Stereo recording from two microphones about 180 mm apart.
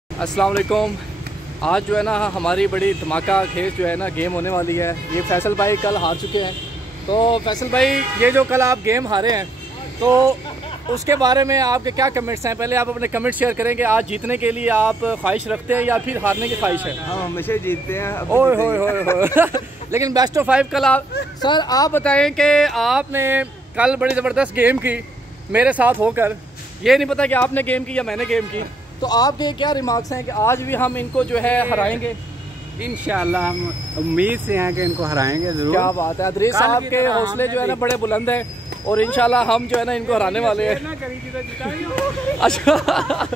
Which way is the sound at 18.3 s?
15° right (ahead or behind).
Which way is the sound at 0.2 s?
5° left (ahead or behind).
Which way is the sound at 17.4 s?
10° left (ahead or behind).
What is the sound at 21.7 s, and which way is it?
Speech, 15° left (ahead or behind).